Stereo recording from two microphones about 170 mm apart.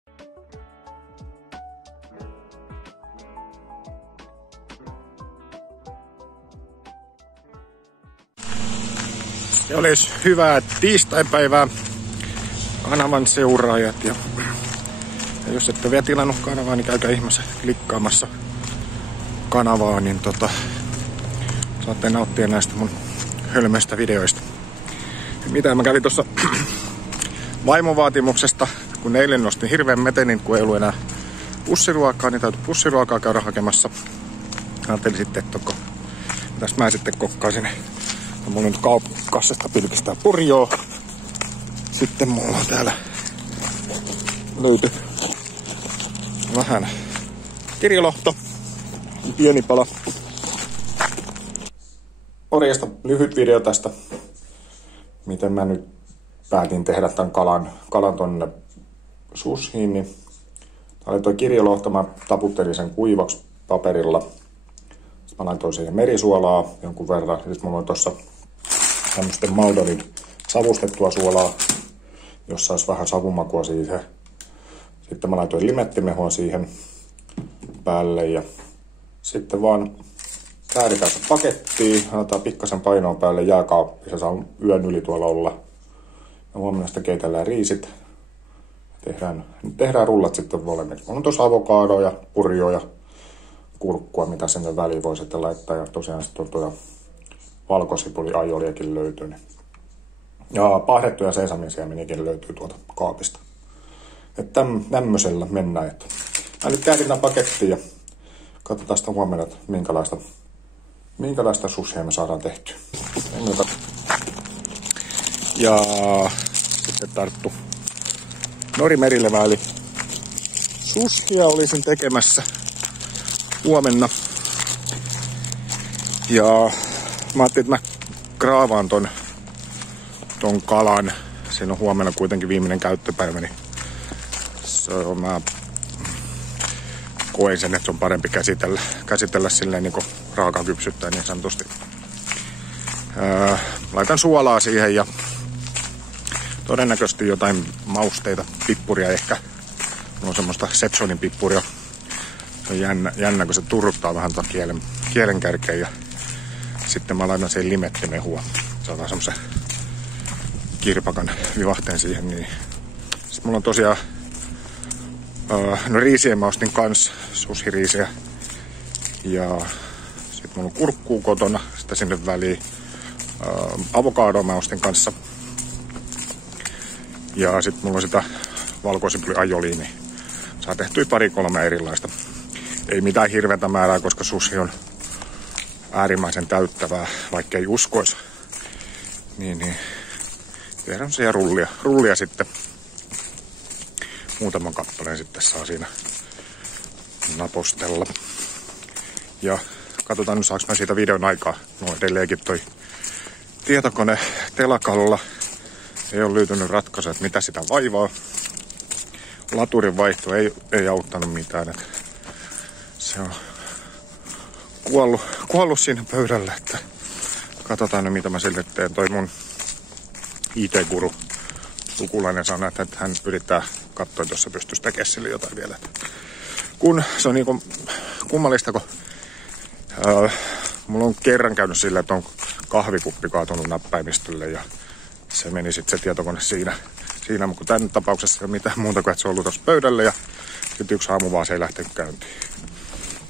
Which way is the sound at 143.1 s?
Centre (ahead or behind).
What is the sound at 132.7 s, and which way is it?
Speech, centre (ahead or behind).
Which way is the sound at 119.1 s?
15° left (ahead or behind).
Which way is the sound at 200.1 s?
Centre (ahead or behind).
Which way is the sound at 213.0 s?
Centre (ahead or behind).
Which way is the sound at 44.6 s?
30° left (ahead or behind).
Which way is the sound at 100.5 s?
10° right (ahead or behind).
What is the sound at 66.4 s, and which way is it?
Speech, centre (ahead or behind).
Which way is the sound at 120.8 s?
25° left (ahead or behind).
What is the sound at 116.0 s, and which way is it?
Speech, centre (ahead or behind).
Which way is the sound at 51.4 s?
40° left (ahead or behind).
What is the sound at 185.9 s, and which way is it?
Speech, centre (ahead or behind).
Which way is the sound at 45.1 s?
35° left (ahead or behind).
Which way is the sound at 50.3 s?
30° left (ahead or behind).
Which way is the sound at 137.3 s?
Centre (ahead or behind).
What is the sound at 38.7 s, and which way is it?
Speech, 10° right (ahead or behind).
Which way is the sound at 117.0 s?
10° right (ahead or behind).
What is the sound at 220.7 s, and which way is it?
Speech, 5° left (ahead or behind).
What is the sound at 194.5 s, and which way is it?
Speech, centre (ahead or behind).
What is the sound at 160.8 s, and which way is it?
Speech, centre (ahead or behind).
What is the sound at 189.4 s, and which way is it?
Speech, 5° left (ahead or behind).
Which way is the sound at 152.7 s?
Centre (ahead or behind).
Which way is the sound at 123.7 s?
Centre (ahead or behind).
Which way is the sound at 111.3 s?
10° right (ahead or behind).